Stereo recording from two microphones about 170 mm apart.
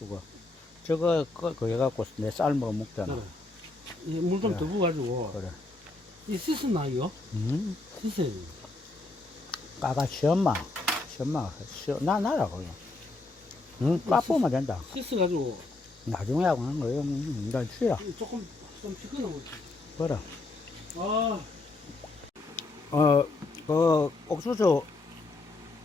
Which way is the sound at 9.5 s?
Centre (ahead or behind).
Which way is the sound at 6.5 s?
30° right (ahead or behind).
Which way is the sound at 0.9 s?
5° left (ahead or behind).